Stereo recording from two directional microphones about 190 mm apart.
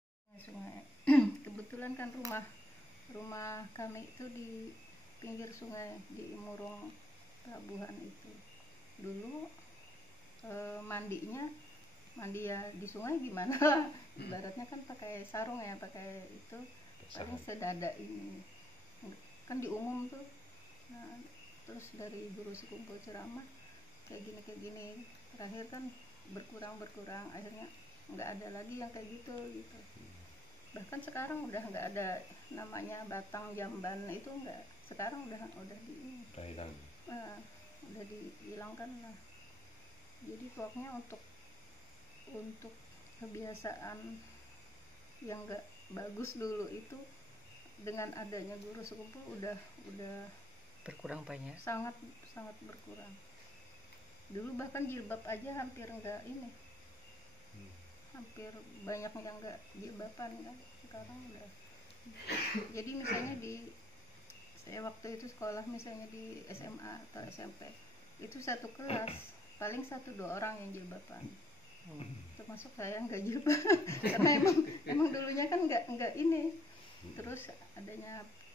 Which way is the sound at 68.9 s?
30° left (ahead or behind).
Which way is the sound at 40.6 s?
15° left (ahead or behind).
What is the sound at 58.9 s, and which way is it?
Speech, 15° left (ahead or behind).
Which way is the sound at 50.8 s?
5° right (ahead or behind).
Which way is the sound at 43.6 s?
15° left (ahead or behind).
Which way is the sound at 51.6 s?
15° left (ahead or behind).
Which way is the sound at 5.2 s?
15° left (ahead or behind).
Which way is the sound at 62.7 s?
15° left (ahead or behind).